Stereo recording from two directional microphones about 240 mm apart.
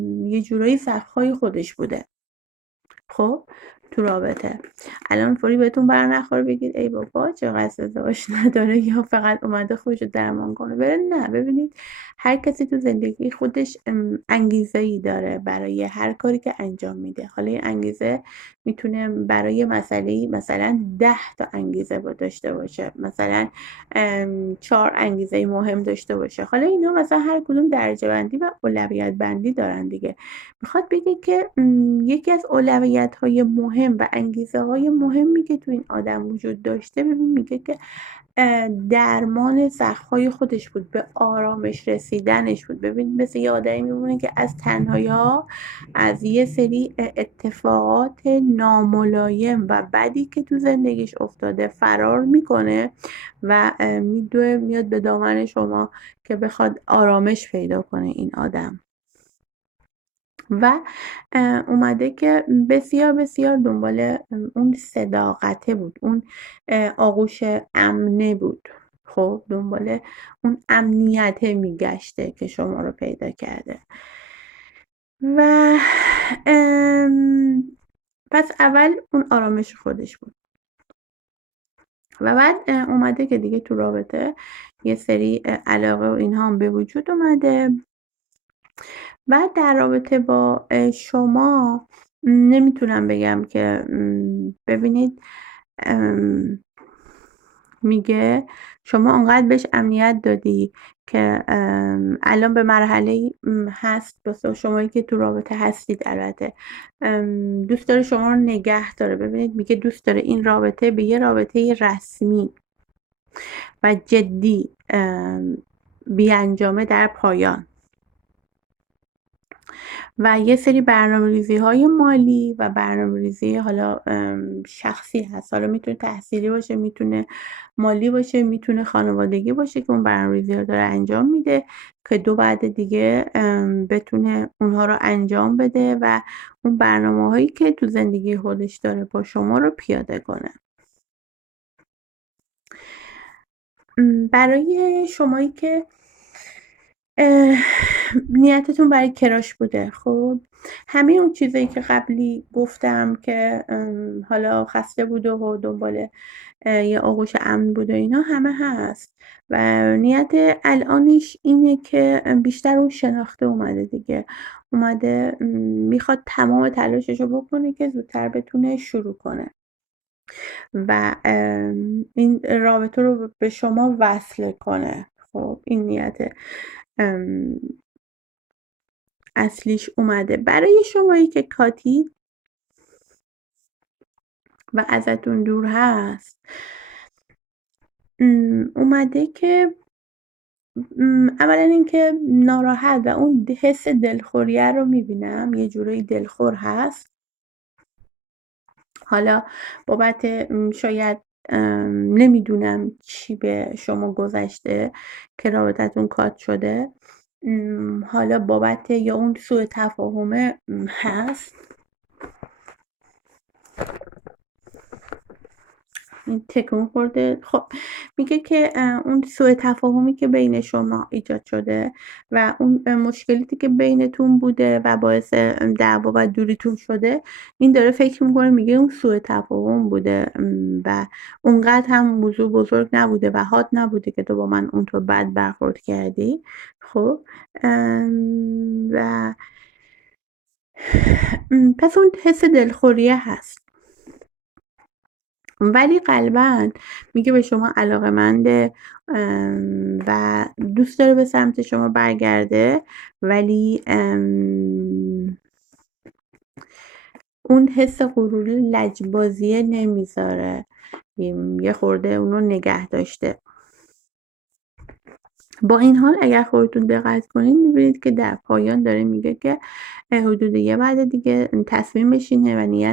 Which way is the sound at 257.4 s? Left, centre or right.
Right.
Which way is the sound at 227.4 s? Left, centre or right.
Right.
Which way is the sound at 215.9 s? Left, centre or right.
Right.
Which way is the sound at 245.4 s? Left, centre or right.
Right.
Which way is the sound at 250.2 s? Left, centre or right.
Right.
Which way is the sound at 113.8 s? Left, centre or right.
Right.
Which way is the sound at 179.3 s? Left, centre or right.
Right.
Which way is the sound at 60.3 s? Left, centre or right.
Right.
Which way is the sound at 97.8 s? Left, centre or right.
Right.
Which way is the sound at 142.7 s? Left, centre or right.
Right.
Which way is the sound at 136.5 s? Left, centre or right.
Right.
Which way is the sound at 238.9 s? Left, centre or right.
Right.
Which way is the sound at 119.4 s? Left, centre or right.
Right.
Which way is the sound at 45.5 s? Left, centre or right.
Right.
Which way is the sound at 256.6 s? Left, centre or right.
Right.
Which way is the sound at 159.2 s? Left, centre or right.
Right.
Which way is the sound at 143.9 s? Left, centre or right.
Right.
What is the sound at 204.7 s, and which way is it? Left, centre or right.
Speech, right.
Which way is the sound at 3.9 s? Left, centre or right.
Right.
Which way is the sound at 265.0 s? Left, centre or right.
Right.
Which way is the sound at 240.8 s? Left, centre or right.
Right.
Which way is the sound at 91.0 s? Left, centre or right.
Right.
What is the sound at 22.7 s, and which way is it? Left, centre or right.
Speech, right.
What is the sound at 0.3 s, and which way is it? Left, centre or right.
Speech, right.